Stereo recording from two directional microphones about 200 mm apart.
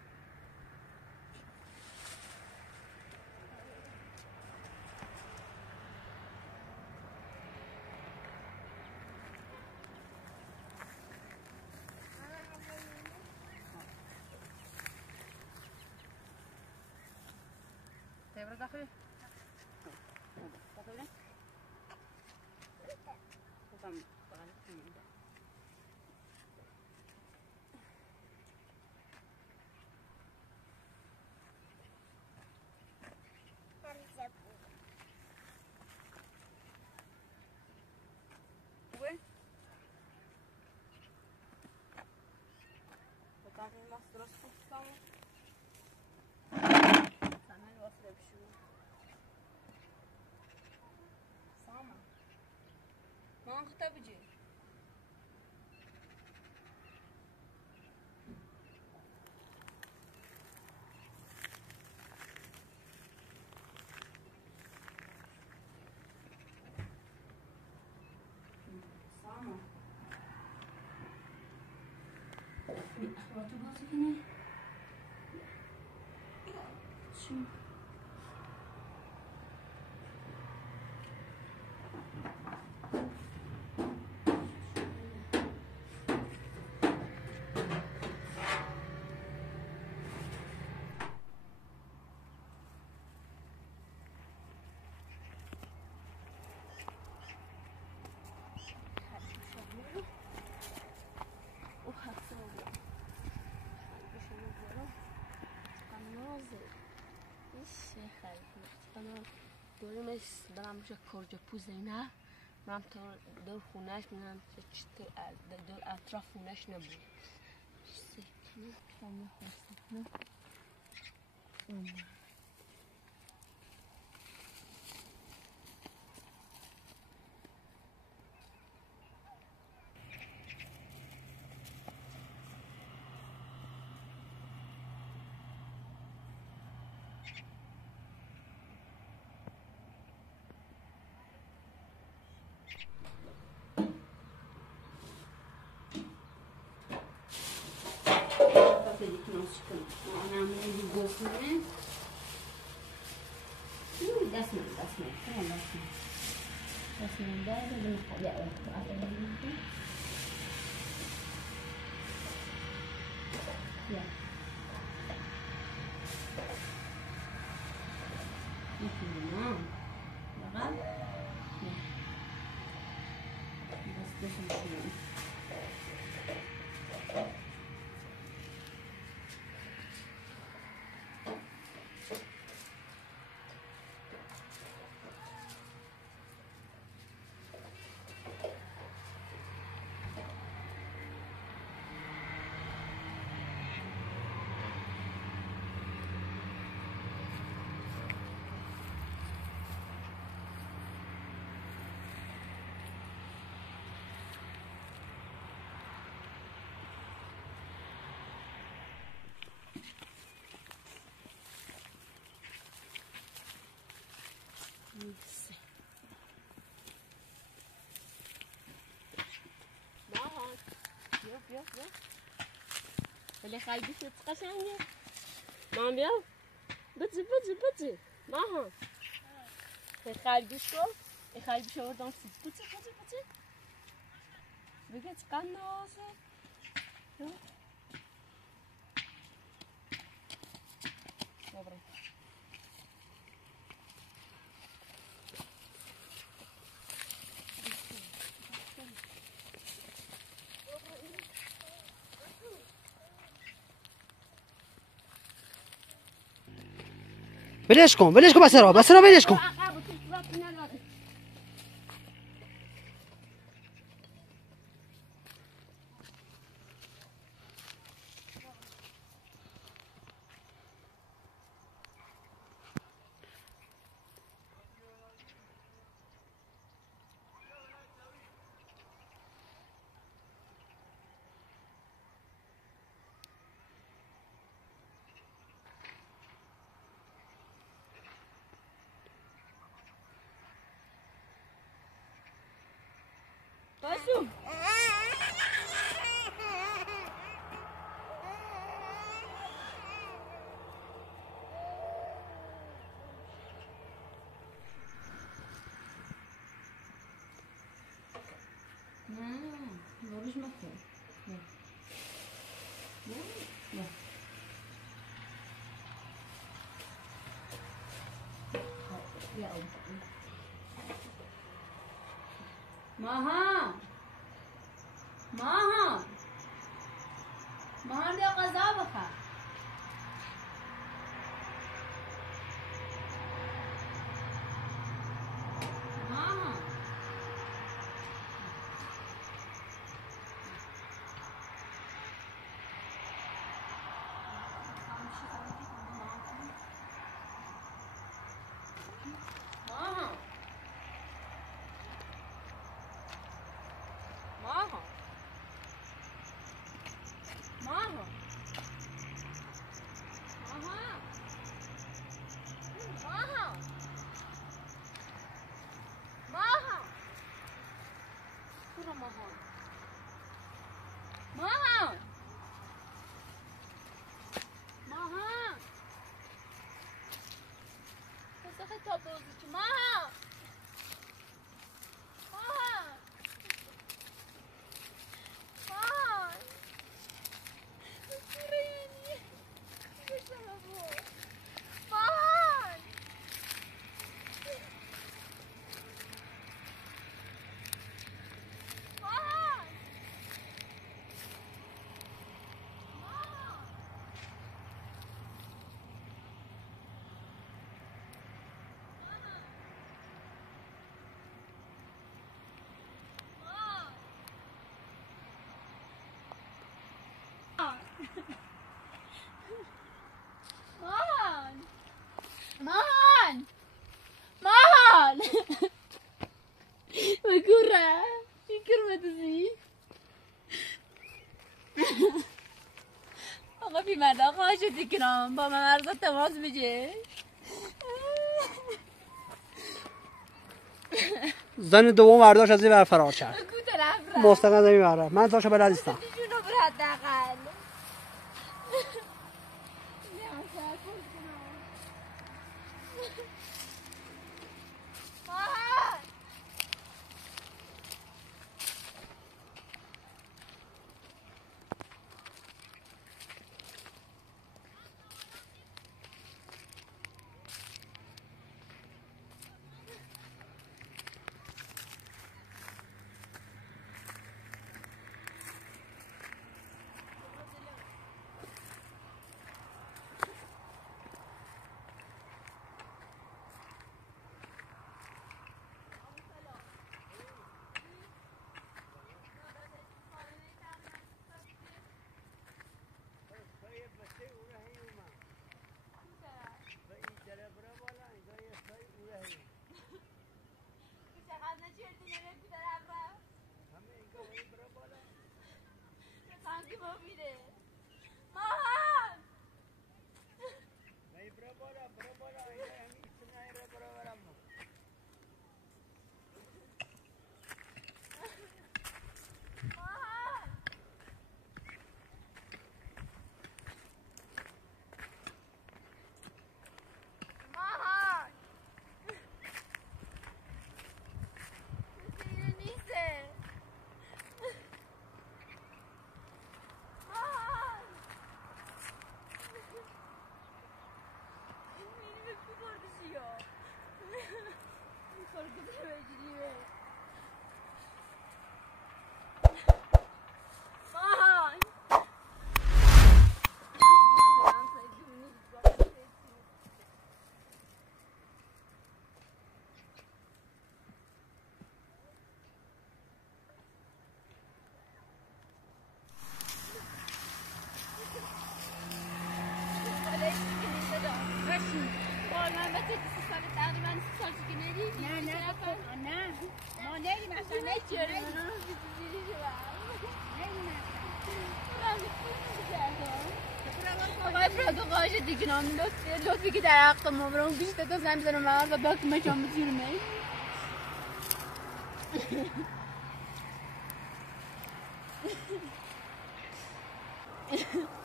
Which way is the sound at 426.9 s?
20° left (ahead or behind).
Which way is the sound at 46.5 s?
10° right (ahead or behind).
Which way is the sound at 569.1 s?
65° right (ahead or behind).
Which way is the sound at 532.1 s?
Centre (ahead or behind).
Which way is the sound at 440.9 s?
10° right (ahead or behind).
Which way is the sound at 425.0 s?
15° left (ahead or behind).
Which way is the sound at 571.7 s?
40° right (ahead or behind).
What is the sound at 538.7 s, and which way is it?
Walk, 10° left (ahead or behind).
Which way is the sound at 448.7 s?
25° right (ahead or behind).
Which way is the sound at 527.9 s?
15° right (ahead or behind).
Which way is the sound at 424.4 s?
Centre (ahead or behind).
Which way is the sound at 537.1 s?
10° right (ahead or behind).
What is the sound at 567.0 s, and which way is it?
Vehicle, 35° right (ahead or behind).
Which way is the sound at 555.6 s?
Centre (ahead or behind).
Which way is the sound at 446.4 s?
15° right (ahead or behind).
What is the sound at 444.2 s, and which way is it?
Speech, 5° right (ahead or behind).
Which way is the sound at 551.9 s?
Centre (ahead or behind).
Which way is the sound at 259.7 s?
5° left (ahead or behind).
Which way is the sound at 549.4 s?
Centre (ahead or behind).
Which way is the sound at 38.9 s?
Centre (ahead or behind).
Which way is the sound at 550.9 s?
30° right (ahead or behind).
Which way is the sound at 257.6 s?
5° left (ahead or behind).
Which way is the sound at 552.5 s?
Centre (ahead or behind).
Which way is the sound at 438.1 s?
15° right (ahead or behind).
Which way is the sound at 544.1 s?
10° right (ahead or behind).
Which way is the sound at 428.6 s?
40° left (ahead or behind).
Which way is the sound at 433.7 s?
Centre (ahead or behind).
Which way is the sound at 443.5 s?
20° right (ahead or behind).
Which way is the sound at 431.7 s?
35° left (ahead or behind).